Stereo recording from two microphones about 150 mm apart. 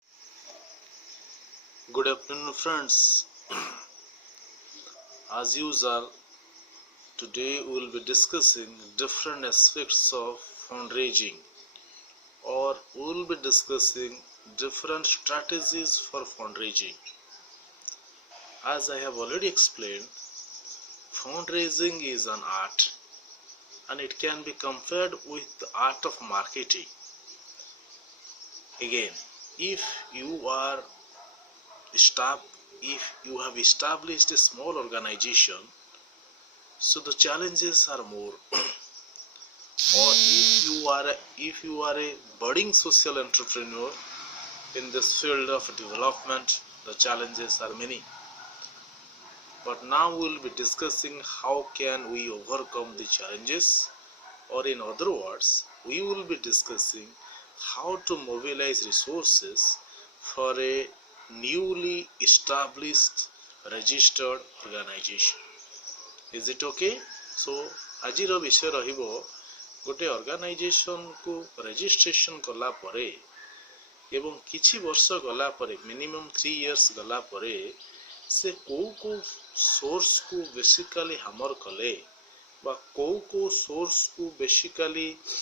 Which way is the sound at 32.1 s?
10° left (ahead or behind).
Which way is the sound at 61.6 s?
15° left (ahead or behind).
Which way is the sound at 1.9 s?
15° left (ahead or behind).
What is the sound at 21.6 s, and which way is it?
Speech, 10° left (ahead or behind).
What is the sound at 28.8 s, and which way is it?
Speech, 60° right (ahead or behind).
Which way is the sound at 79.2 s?
10° left (ahead or behind).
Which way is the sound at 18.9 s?
15° left (ahead or behind).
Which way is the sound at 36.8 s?
10° left (ahead or behind).